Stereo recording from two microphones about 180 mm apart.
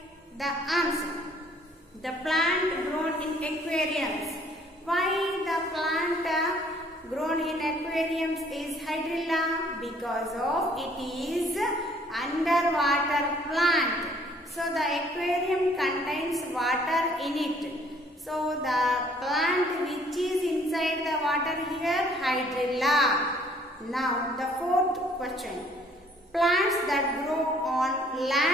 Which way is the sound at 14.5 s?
Centre (ahead or behind).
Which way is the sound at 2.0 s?
Centre (ahead or behind).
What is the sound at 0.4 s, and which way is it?
A woman's voice, centre (ahead or behind).